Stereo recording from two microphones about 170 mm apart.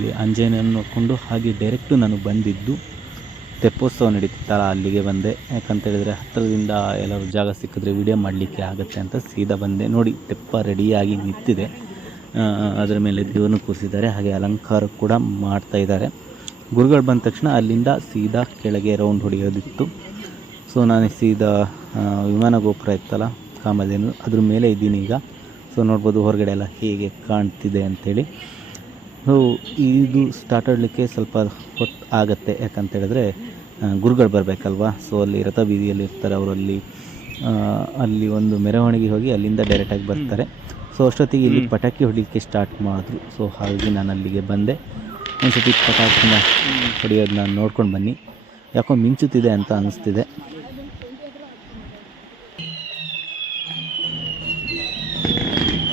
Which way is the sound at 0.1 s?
15° right (ahead or behind).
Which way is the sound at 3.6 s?
10° right (ahead or behind).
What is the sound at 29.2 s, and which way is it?
Speech, 15° right (ahead or behind).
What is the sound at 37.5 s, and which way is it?
Speech, 10° right (ahead or behind).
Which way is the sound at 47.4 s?
10° right (ahead or behind).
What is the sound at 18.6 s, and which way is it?
Speech, 10° right (ahead or behind).